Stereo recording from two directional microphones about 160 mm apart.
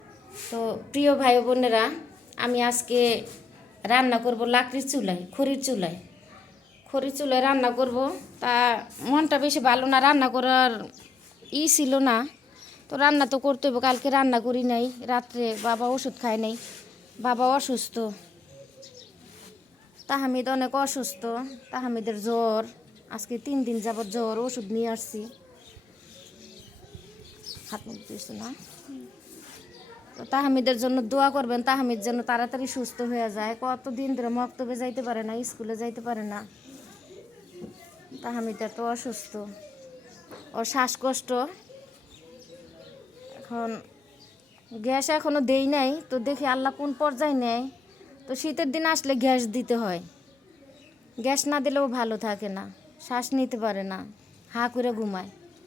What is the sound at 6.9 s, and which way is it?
A woman's voice, 15° right (ahead or behind).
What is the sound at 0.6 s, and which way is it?
A woman's voice, 10° right (ahead or behind).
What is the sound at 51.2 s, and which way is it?
A woman's voice, 15° right (ahead or behind).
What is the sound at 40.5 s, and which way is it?
A woman's voice, 20° right (ahead or behind).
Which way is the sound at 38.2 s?
10° right (ahead or behind).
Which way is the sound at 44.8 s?
15° right (ahead or behind).